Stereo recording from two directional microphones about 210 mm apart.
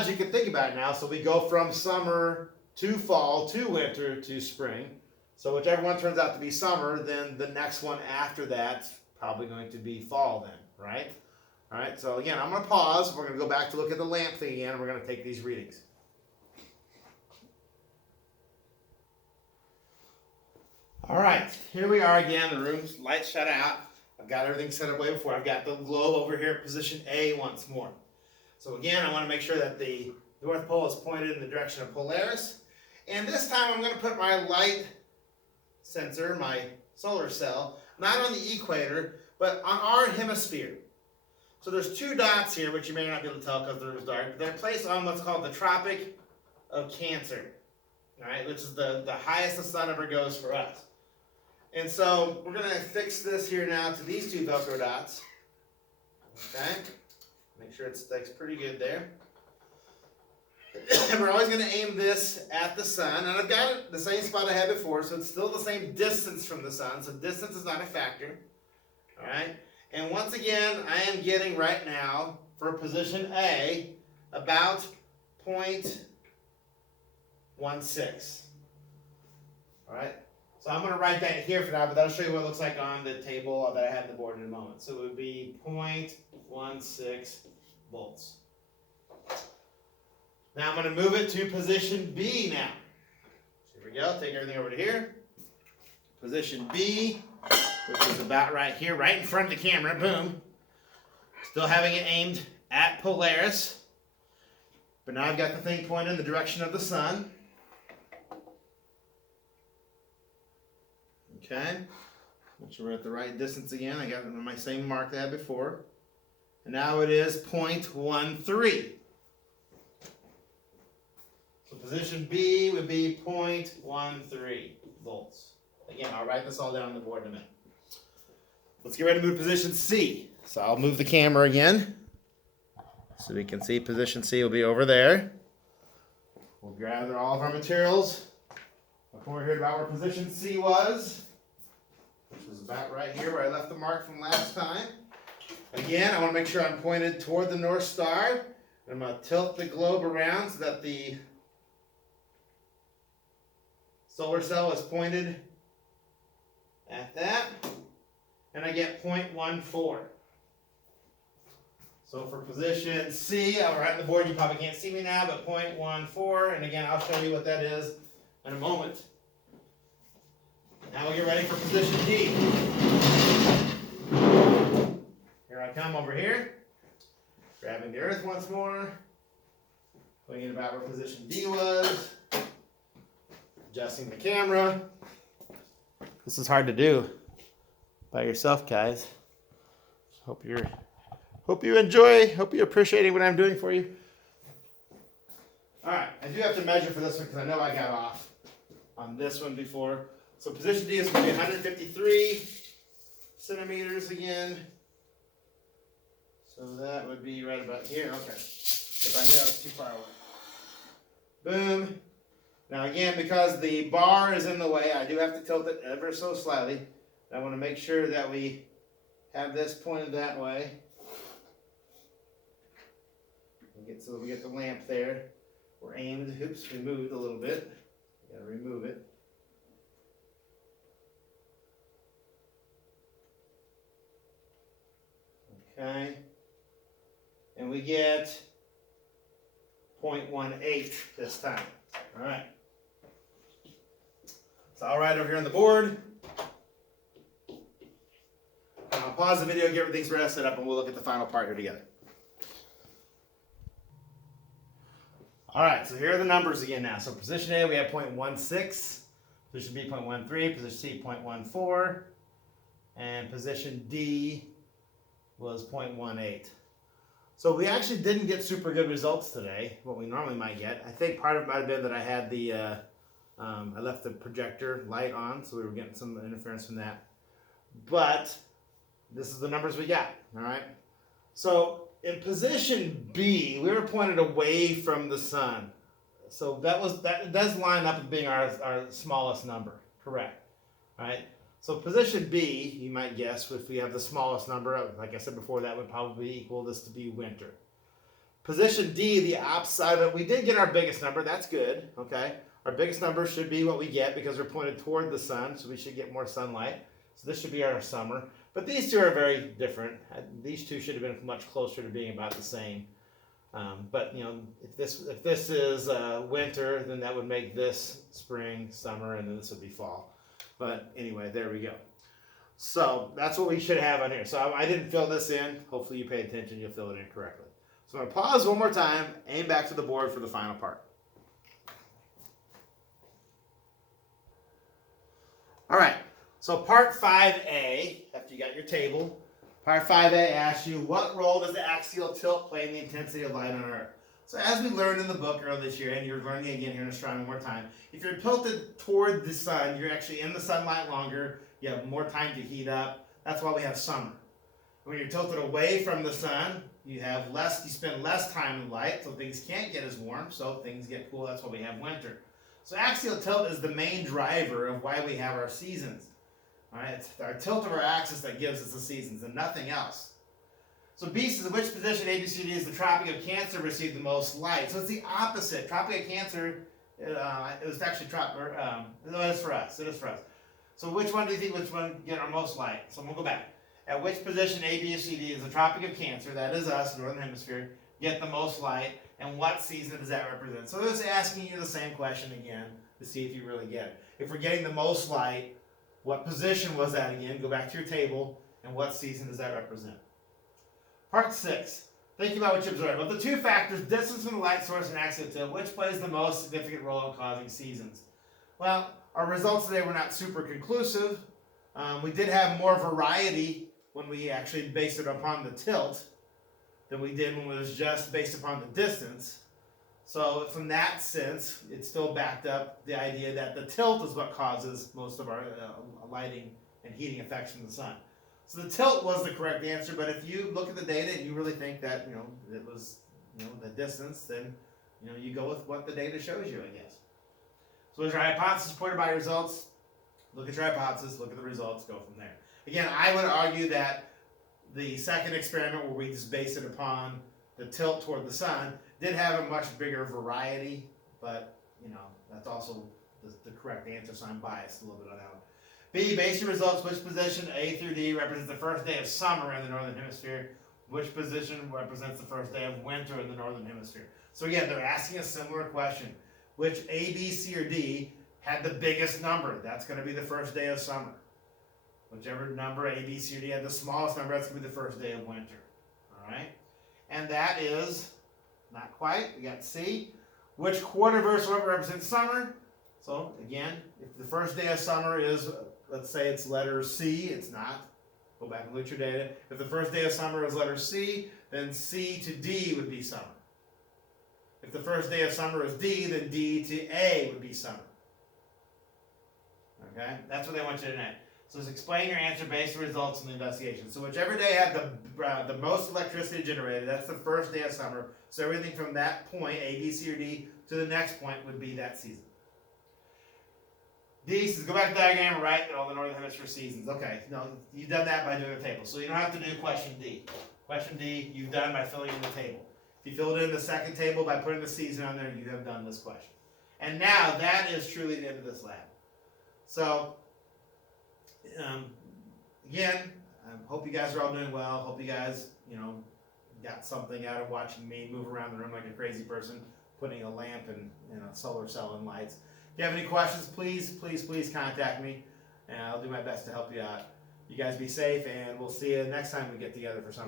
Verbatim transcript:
As you can think about it now, so we go from summer to fall to winter to spring. So whichever one turns out to be summer, then the next one after that's probably going to be fall then, right? All right, so again, I'm going to pause. We're going to go back to look at the lamp thing again, and we're going to take these readings. All right, here we are again. The room's lights shut out. I've got everything set up way before. I've got the globe over here at position A once more. So again, I want to make sure that the North Pole is pointed in the direction of Polaris. And this time I'm going to put my light sensor, my solar cell, not on the equator, but on our hemisphere. So there's two dots here, which you may not be able to tell because the room is dark. They're placed on what's called the Tropic of Cancer, all right, which is the, the highest the sun ever goes for us. And so we're going to fix this here now to these two Velcro dots. Okay? Make sure it sticks pretty good there. And we're always going to aim this at the sun. And I've got it the same spot I had before, so it's still the same distance from the sun. So distance is not a factor. All right? And once again, I am getting right now, for position A, about zero point one six. All right? So I'm going to write that here for now, but that'll show you what it looks like on the table that I had on the board in a moment. So it would be zero point one six volts. Now I'm going to move it to position B now. So here we go. Take everything over to here. Position B, which is about right here, right in front of the camera. Boom. Still having it aimed at Polaris. But now I've got the thing pointed in the direction of the sun. Okay, make sure we're at the right distance again. I got it on my same mark that I had before. And now it is zero point one three. So position B would be zero point one three volts. Again, I'll write this all down on the board in a minute. Let's get ready to move position C. So I'll move the camera again. So we can see position C will be over there. We'll gather all of our materials. Before we heard about where position C was, which was about right here where I left the mark from last time. Again, I want to make sure I'm pointed toward the North Star. I'm going to tilt the globe around so that the solar cell is pointed at that. And I get zero point one four. So for position C, I'll write on the board. You probably can't see me now, but zero point one four. And again, I'll show you what that is in a moment. Now we'll get ready for position D. Here I come over here, grabbing the earth once more, putting it about where position D was, adjusting the camera. This is hard to do by yourself, guys. Hope you're, hope you enjoy, hope you're appreciating what I'm doing for you. All right, I do have to measure for this one because I know I got off on this one before. So position D is going to be one hundred fifty-three centimeters again. So that would be right about here. Okay. If I knew I was too far away. Boom. Now again, because the bar is in the way, I do have to tilt it ever so slightly. I want to make sure that we have this pointed that way. We get, so we get the lamp there. We're aimed. Oops, we moved a little bit. Gotta remove it. Okay. And we get zero point one eight this time. All right. So I'll write over here on the board. And I'll pause the video, get everything set up, and we'll look at the final part here together. All right, so here are the numbers again now. So position A, we have zero point one six. Position B, zero point one three. Position C, zero point one four. And position D was zero point one eight. So we actually didn't get super good results today, what we normally might get. I think part of it might have been that I had the, uh, um, I left the projector light on, so we were getting some interference from that. but this is the numbers we got, all right? So in position B, we were pointed away from the sun. So that was that does line up with being our, our smallest number, correct, all right? So position B, you might guess, if we have the smallest number, like I said before, that would probably equal this to be winter. Position D, the opposite of it, we did get our biggest number, that's good, okay? Our biggest number should be what we get because we're pointed toward the sun, so we should get more sunlight. So this should be our summer. But these two are very different. These two should have been much closer to being about the same. Um, but you know, if this if this is uh, winter, then that would make this spring, summer, and then this would be fall. But anyway, there we go. So that's what we should have on here. So I, I didn't fill this in. Hopefully you paid attention. You'll fill it in correctly. So I'm going to pause one more time, aim back to the board for the final part. All right. So part five A, after you got your table, part five A asks you, what role does the axial tilt play in the intensity of light on Earth? So as we learned in the book earlier this year, and you're learning again here in astronomy one more time, if you're tilted toward the sun, you're actually in the sunlight longer, you have more time to heat up. That's why we have summer. When you're tilted away from the sun, you have less, you spend less time in light, so things can't get as warm, so things get cool. That's why we have winter. So axial tilt is the main driver of why we have our seasons. All right, it's our tilt of our axis that gives us the seasons and nothing else. So B says, which position A B C D is the Tropic of Cancer receive the most light? So it's the opposite. Tropic of Cancer, uh, it was actually tropic. Um, no, it is for us. It is for us. So which one do you think? Which one get our most light? So we'll go back. At which position A B C D is the Tropic of Cancer? That is us, Northern Hemisphere. Get the most light, and what season does that represent? So it's asking you the same question again to see if you really get it. If we're getting the most light, what position was that again? Go back to your table, and what season does that represent? Part six. Think about what you observe. Of the two factors, distance from the light source and axial tilt, which plays the most significant role in causing seasons? Well, our results today were not super conclusive. Um, we did have more variety when we actually based it upon the tilt than we did when it was just based upon the distance. So from that sense, it still backed up the idea that the tilt is what causes most of our uh, lighting and heating effects from the sun. So the tilt was the correct answer, but if you look at the data and you really think that, you know, it was, you know, the distance, then, you know, you go with what the data shows you, I guess. So there's your hypothesis supported by results. Look at your hypothesis, look at the results, go from there. Again, I would argue that the second experiment where we just base it upon the tilt toward the sun did have a much bigger variety, but, you know, that's also the, the correct answer, so I'm biased a little bit on that one. B, base your results, which position A through D represents the first day of summer in the Northern Hemisphere, which position represents the first day of winter in the Northern Hemisphere. So again, they're asking a similar question. Which A, B, C, or D had the biggest number? That's going to be the first day of summer. Whichever number, A, B, C, or D, had the smallest number, that's going to be the first day of winter. All right? And that is, not quite, we got C. Which quarter-verse represents summer? So, again, if the first day of summer is, let's say it's letter C, it's not. Go back and look at your data. If the first day of summer is letter C, then C to D would be summer. If the first day of summer is D, then D to A would be summer. Okay? That's what they want you to know. So just explain your answer based on results in the investigation. So whichever day had the, uh, the most electricity generated, that's the first day of summer. So everything from that point, A, B, C, or D, to the next point would be that season. D says, go back to the diagram and write all the Northern Hemisphere seasons. Okay, no, you've done that by doing a table. So you don't have to do question D. Question D, you've done by filling in the table. If you filled in the second table by putting the season on there, you have done this question. And now that is truly the end of this lab. So, um, again, I hope you guys are all doing well. Hope you guys, you know, got something out of watching me move around the room like a crazy person, putting a lamp and, and a solar cell and lights. If you have any questions, please, please, please contact me, and I'll do my best to help you out. You guys be safe, and we'll see you next time we get together for some.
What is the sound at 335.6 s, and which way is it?
Speech, 10° left (ahead or behind).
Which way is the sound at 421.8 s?
10° right (ahead or behind).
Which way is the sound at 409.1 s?
10° right (ahead or behind).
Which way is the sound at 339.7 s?
45° left (ahead or behind).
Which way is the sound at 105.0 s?
5° left (ahead or behind).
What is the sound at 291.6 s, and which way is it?
Speech, 20° right (ahead or behind).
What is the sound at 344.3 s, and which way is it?
A man's voice, 10° right (ahead or behind).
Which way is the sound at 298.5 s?
25° right (ahead or behind).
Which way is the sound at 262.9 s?
10° right (ahead or behind).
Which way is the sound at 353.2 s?
10° right (ahead or behind).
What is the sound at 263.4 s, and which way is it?
Speech, 15° right (ahead or behind).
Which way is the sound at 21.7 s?
20° left (ahead or behind).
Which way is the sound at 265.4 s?
15° right (ahead or behind).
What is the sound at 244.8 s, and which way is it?
Speech, 5° left (ahead or behind).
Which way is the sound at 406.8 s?
10° right (ahead or behind).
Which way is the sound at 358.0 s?
15° right (ahead or behind).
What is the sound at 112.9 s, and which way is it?
Speech, centre (ahead or behind).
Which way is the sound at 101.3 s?
Centre (ahead or behind).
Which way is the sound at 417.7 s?
10° right (ahead or behind).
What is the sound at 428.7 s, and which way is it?
A man's voice, 10° right (ahead or behind).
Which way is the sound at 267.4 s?
15° right (ahead or behind).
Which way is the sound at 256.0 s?
10° right (ahead or behind).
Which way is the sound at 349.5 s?
15° right (ahead or behind).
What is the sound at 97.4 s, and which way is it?
Speech, 10° right (ahead or behind).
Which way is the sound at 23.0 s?
Centre (ahead or behind).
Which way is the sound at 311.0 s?
20° right (ahead or behind).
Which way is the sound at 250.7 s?
5° left (ahead or behind).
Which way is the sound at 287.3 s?
15° right (ahead or behind).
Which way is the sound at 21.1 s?
35° left (ahead or behind).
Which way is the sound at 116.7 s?
Centre (ahead or behind).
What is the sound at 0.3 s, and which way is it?
Speech, 20° right (ahead or behind).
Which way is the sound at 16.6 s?
40° right (ahead or behind).